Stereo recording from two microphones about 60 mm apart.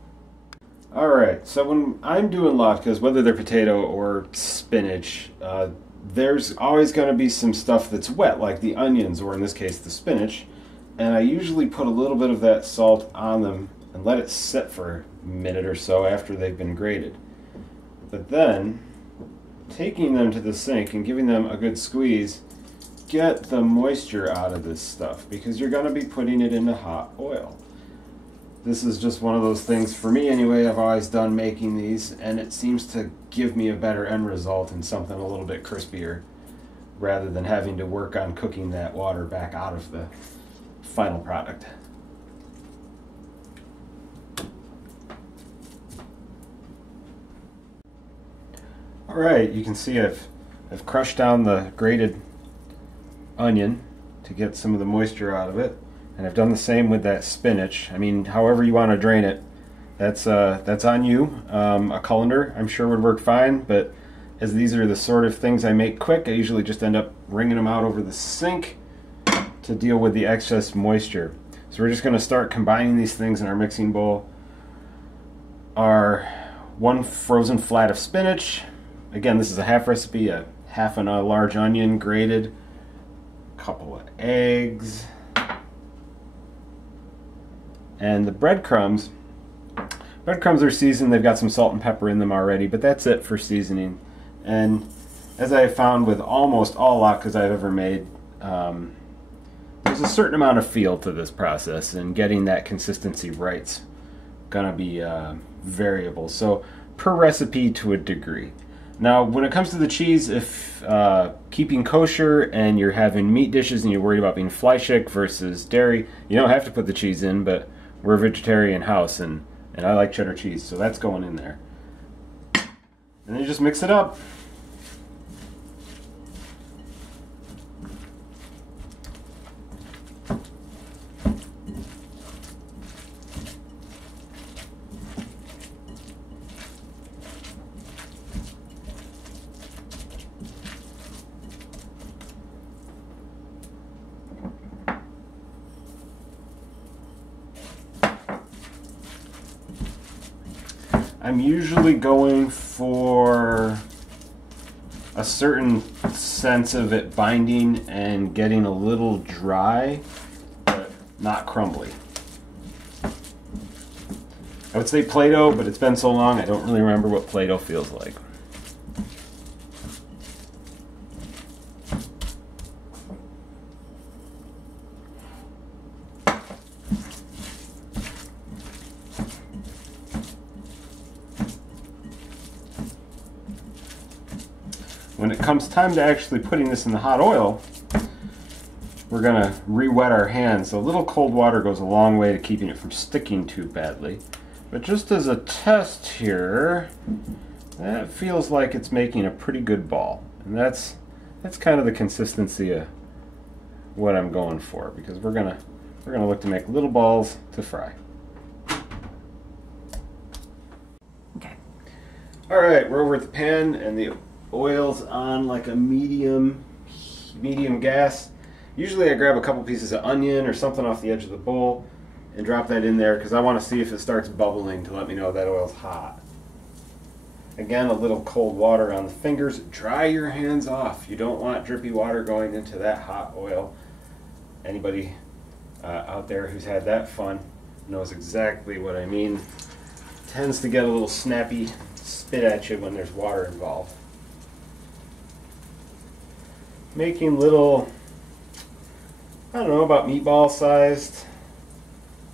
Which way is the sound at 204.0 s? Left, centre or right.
Right.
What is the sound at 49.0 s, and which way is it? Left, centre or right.
Speech, centre.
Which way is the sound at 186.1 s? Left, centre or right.
Centre.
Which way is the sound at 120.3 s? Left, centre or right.
Centre.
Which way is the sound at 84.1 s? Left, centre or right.
Centre.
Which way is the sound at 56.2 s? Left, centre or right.
Right.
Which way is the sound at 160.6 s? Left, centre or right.
Centre.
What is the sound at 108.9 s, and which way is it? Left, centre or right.
Speech, centre.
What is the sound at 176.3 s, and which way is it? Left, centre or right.
Dishes, centre.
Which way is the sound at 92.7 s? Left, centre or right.
Right.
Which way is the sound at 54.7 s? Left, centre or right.
Centre.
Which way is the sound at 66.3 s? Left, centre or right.
Right.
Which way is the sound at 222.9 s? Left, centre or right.
Centre.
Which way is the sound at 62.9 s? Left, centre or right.
Centre.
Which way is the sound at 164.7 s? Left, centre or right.
Centre.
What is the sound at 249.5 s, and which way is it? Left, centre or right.
Speech, centre.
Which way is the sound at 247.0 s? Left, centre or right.
Centre.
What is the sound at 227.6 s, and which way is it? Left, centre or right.
Speech, centre.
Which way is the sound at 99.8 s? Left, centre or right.
Centre.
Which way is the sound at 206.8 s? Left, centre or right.
Centre.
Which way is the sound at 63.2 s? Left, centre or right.
Centre.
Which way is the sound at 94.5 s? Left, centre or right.
Centre.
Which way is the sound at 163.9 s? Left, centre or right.
Centre.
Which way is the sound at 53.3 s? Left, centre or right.
Centre.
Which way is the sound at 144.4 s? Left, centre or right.
Centre.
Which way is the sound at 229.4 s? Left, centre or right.
Centre.